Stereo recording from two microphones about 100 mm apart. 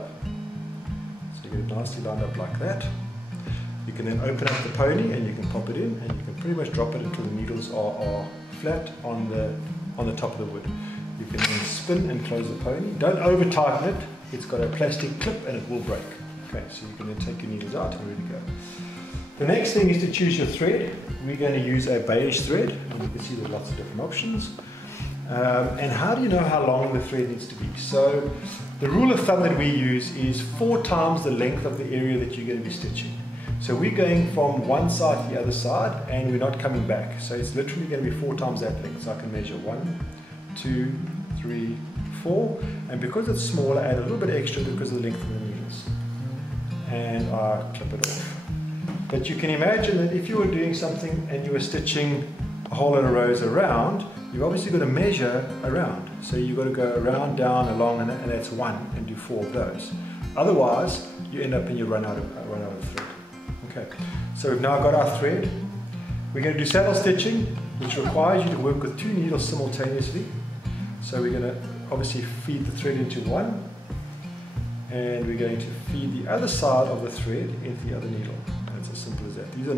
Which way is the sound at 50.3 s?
10° left (ahead or behind).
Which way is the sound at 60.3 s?
20° left (ahead or behind).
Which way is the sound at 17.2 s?
15° left (ahead or behind).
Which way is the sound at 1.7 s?
20° left (ahead or behind).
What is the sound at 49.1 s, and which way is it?
Speech, 15° left (ahead or behind).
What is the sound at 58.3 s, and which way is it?
Speech, 20° left (ahead or behind).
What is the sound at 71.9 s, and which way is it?
Speech, 20° left (ahead or behind).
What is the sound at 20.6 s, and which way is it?
Speech, 50° left (ahead or behind).